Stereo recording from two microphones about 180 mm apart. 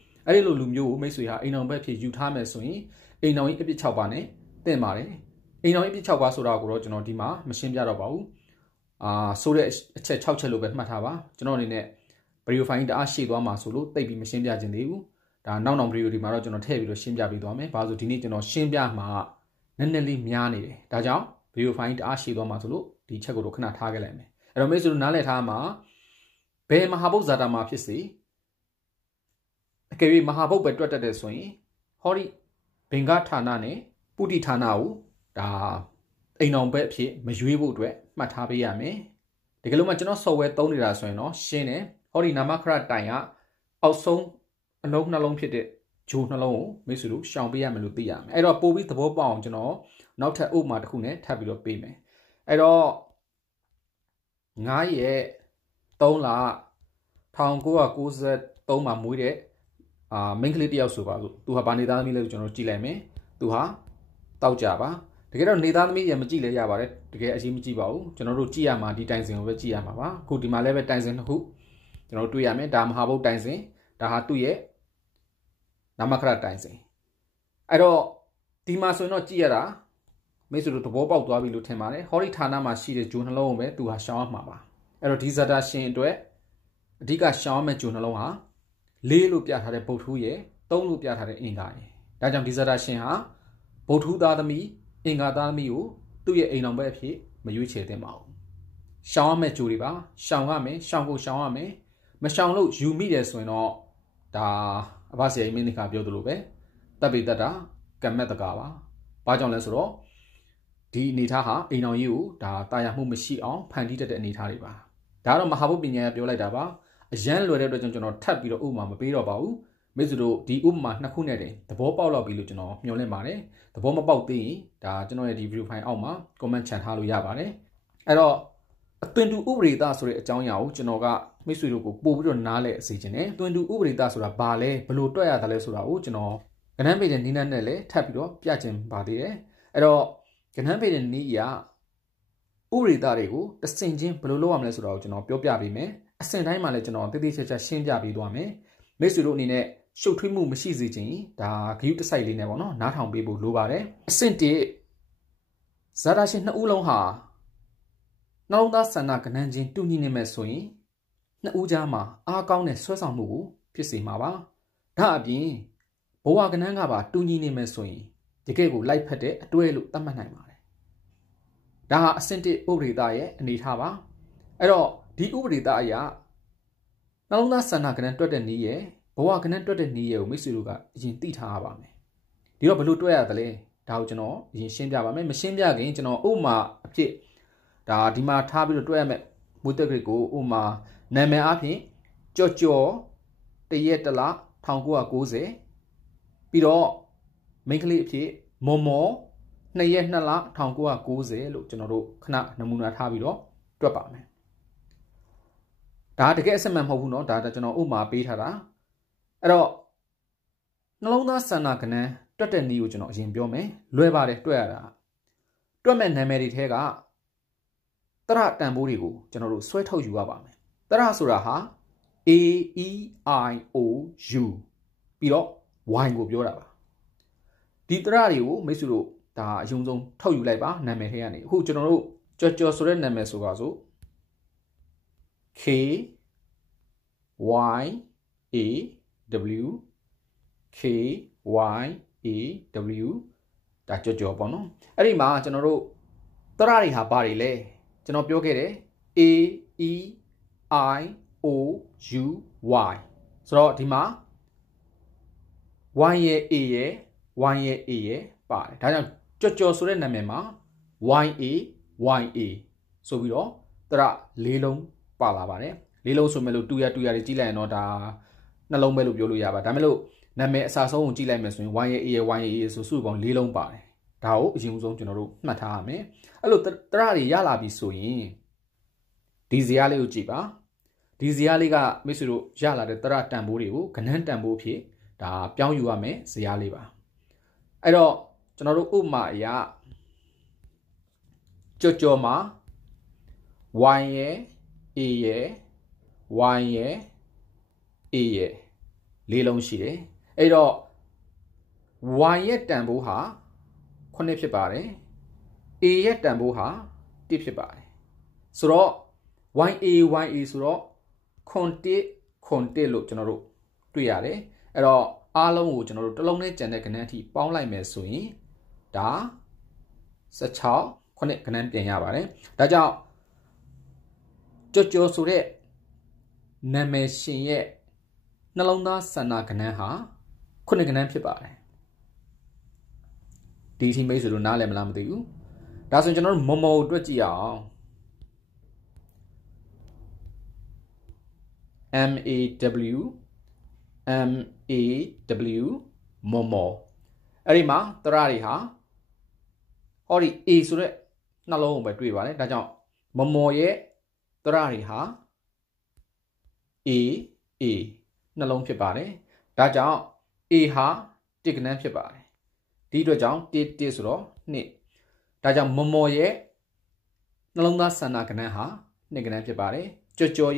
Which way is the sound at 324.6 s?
15° left (ahead or behind).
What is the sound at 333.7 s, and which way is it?
Speech, 20° left (ahead or behind).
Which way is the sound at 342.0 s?
10° left (ahead or behind).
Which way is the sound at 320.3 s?
15° left (ahead or behind).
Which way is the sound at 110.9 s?
15° left (ahead or behind).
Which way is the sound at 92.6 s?
15° left (ahead or behind).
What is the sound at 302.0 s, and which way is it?
Speech, 15° left (ahead or behind).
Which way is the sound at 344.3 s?
10° left (ahead or behind).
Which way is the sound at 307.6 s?
15° left (ahead or behind).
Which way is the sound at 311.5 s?
10° left (ahead or behind).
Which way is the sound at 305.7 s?
15° right (ahead or behind).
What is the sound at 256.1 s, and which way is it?
Speech, 10° left (ahead or behind).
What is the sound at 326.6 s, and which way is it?
Speech, 20° left (ahead or behind).